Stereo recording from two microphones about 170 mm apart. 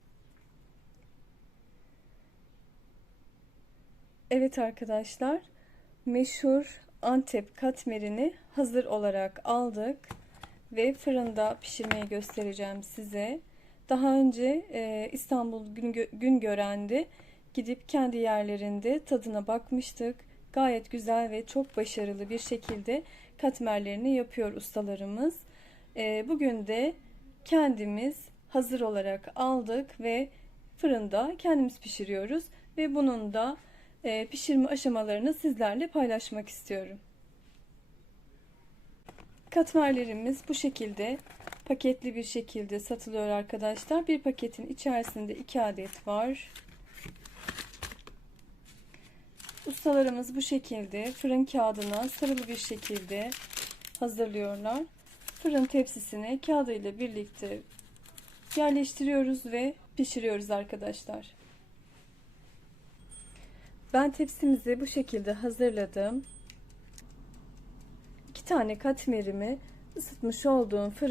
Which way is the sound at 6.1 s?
15° right (ahead or behind).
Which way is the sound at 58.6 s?
5° left (ahead or behind).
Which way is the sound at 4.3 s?
Centre (ahead or behind).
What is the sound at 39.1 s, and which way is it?
Speech, centre (ahead or behind).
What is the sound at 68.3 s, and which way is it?
Speech, 5° left (ahead or behind).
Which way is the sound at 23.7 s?
Centre (ahead or behind).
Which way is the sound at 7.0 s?
Centre (ahead or behind).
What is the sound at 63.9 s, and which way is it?
Speech, 5° left (ahead or behind).